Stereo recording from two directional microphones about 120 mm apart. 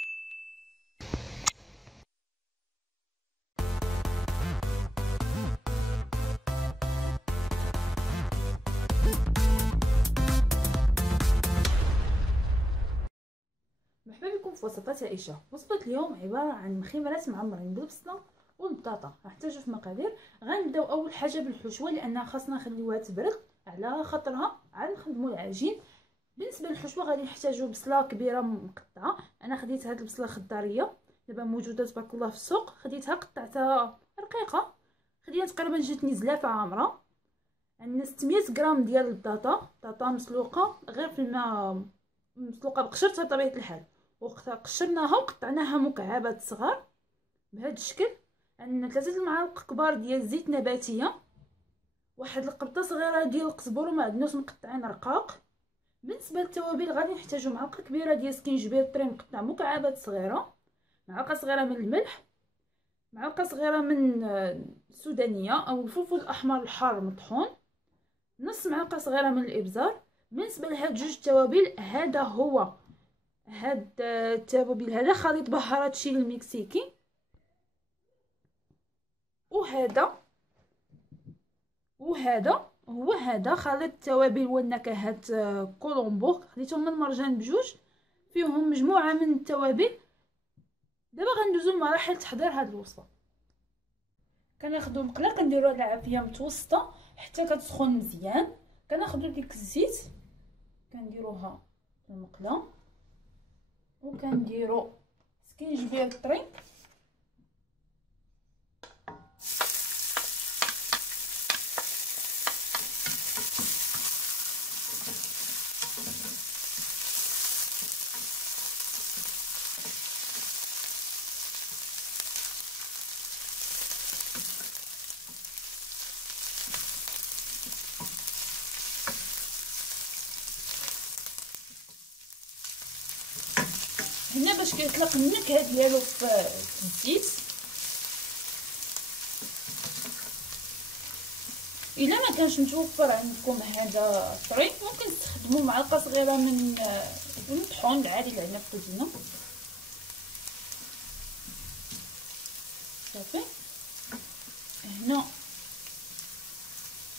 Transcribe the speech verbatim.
مرحبا بكم في وصفات عائشه. وصفه اليوم عباره عن مخيمرات معمرين بالبصله والبطاطا. غنحتاجو في مقادير. غنبداو اول حاجه بالحشوه لان خاصنا نخليوها تبرد على خاطرها عاد نخدموا العجين. بالنسبه للحشوه غادي نحتاجو بصله كبيره مقطعه. انا خديت هاد البصله خضاريه دابا موجوده تبارك الله في السوق، خديتها قطعتها رقيقه، خديتها تقريبا جاتني زلافه عامره. عندنا ستمية غرام ديال البطاطا، بطاطا مسلوقه غير في الماء، مسلوقه بقشرتها بطبيعه الحال، وقشرناها وقطعناها مكعبات صغار بهذا الشكل. عندنا ثلاثه المعالق كبار ديال الزيت نباتيه، واحد القبضه صغيره ديال القزبر ومعدنوس مقطعين رقاق. بالنسبه للتوابل غادي نحتاجو معلقه كبيره ديال سكينجبير طري مقطع مكعبات صغيره، معلقه صغيره من الملح، معلقه صغيره من السودانيه او الفلفل الاحمر الحار مطحون، نص معلقه صغيره من الابزار. بالنسبه لهاد جوج توابل، هذا هو هاد التوابل هذا خليط بهارات شيل المكسيكي، وهذا وهذا هو هذا خليط التوابل والنكهات كولومبو، خديتهم من مرجان بجوج فيهم مجموعه من التوابل. دابا غندوزو لمراحل تحضير هاد الوصفه. كناخذوا مقله كنديروها العافيه متوسطه حتى كتسخن مزيان. كناخذوا ديك الزيت كنديروها في المقله، وكنديروا سكينجبير طري، هنا باش كيطلق النكهه ديالو في الزيت. الا ما كانش متوفر عندكم هذا الطري ممكن تستخدموا معلقه صغيره من المطحون العادي اللي عندنا في الكوزينه صافي. هنا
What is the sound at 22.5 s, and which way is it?
A woman's voice, 20° right (ahead or behind).